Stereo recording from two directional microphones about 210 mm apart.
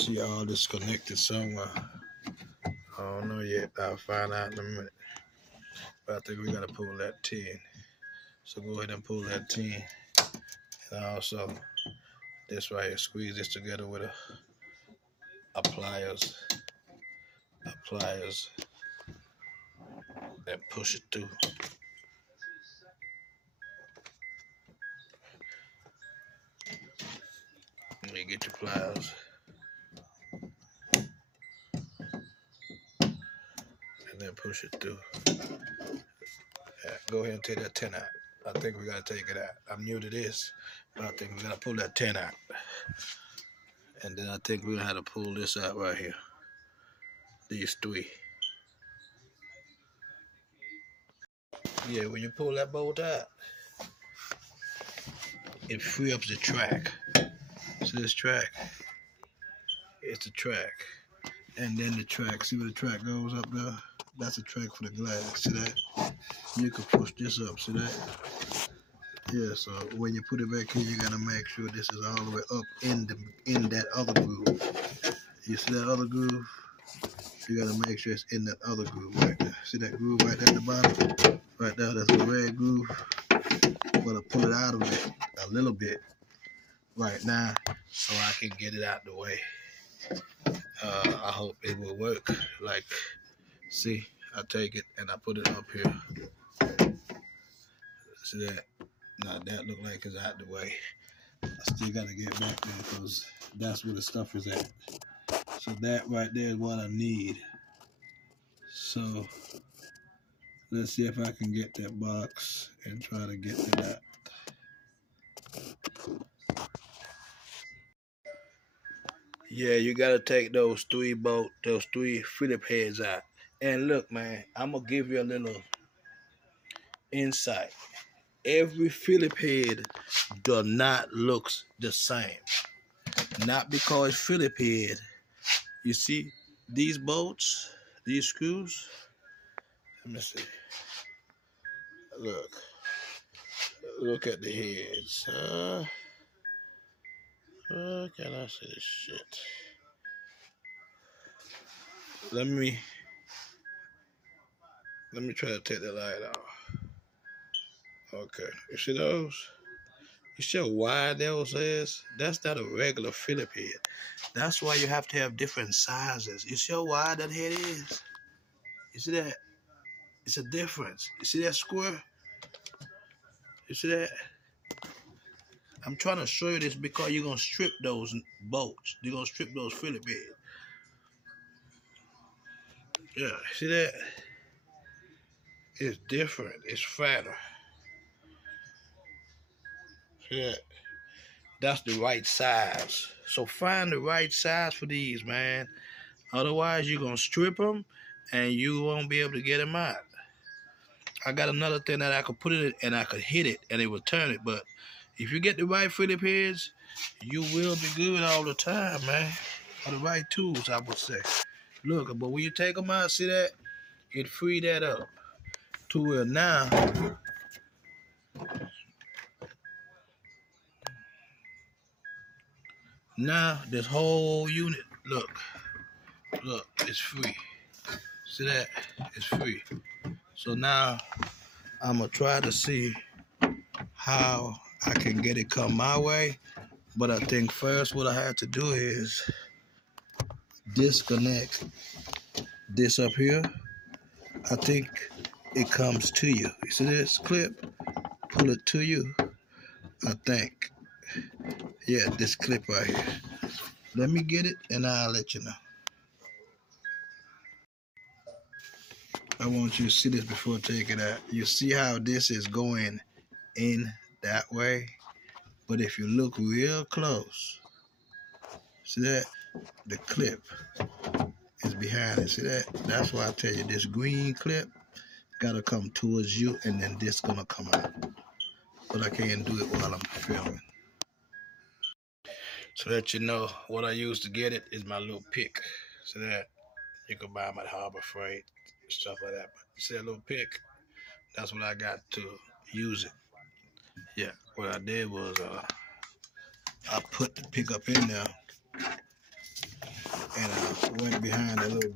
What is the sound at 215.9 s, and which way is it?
Speech, 10° left (ahead or behind).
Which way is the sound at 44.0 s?
15° left (ahead or behind).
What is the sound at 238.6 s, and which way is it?
Speech, 10° right (ahead or behind).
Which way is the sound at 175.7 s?
Centre (ahead or behind).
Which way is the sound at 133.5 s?
20° left (ahead or behind).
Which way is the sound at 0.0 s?
25° left (ahead or behind).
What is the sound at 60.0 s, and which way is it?
Speech, centre (ahead or behind).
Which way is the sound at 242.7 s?
15° right (ahead or behind).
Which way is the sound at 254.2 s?
10° right (ahead or behind).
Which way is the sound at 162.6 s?
Centre (ahead or behind).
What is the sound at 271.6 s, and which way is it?
Speech, 10° right (ahead or behind).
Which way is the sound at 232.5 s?
25° left (ahead or behind).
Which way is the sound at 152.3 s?
10° left (ahead or behind).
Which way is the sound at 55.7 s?
Centre (ahead or behind).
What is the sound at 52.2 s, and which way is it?
Speech, centre (ahead or behind).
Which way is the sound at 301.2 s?
15° right (ahead or behind).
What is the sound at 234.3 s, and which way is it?
Speech, 5° left (ahead or behind).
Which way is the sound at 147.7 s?
5° left (ahead or behind).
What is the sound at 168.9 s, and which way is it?
Speech, 5° right (ahead or behind).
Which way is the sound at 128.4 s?
Centre (ahead or behind).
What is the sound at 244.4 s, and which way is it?
Speech, 15° right (ahead or behind).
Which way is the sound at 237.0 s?
20° left (ahead or behind).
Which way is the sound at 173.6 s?
5° right (ahead or behind).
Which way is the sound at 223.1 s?
Centre (ahead or behind).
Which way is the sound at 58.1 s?
5° left (ahead or behind).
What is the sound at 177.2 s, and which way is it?
Speech, 5° left (ahead or behind).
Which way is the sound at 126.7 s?
Centre (ahead or behind).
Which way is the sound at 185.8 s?
Centre (ahead or behind).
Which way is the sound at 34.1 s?
5° right (ahead or behind).